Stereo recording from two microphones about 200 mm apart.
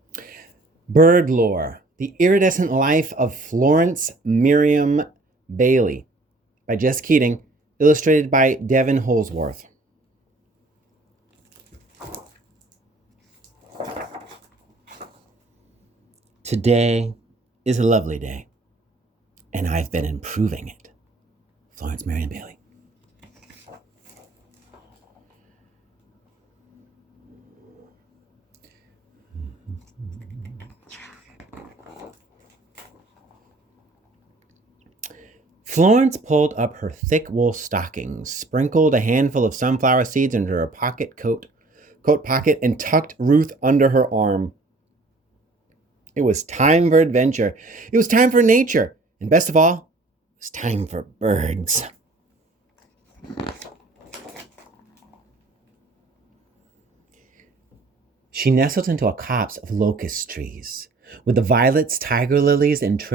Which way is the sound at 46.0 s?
40° right (ahead or behind).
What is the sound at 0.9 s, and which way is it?
Speech, 45° right (ahead or behind).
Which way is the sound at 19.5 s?
40° right (ahead or behind).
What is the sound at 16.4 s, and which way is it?
Speech, 35° right (ahead or behind).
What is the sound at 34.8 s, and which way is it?
Speech, 40° right (ahead or behind).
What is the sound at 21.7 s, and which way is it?
Speech, 40° right (ahead or behind).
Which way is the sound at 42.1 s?
45° right (ahead or behind).